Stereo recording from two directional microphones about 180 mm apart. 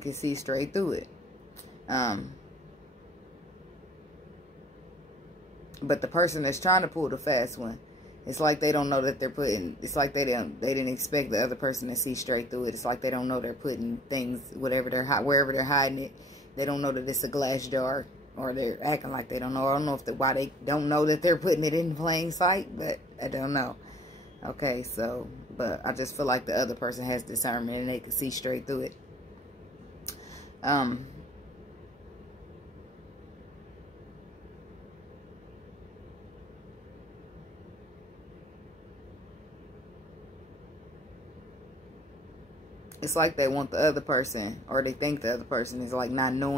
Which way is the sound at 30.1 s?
15° left (ahead or behind).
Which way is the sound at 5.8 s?
15° left (ahead or behind).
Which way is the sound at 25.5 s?
15° left (ahead or behind).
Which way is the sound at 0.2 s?
15° left (ahead or behind).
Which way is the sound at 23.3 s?
20° left (ahead or behind).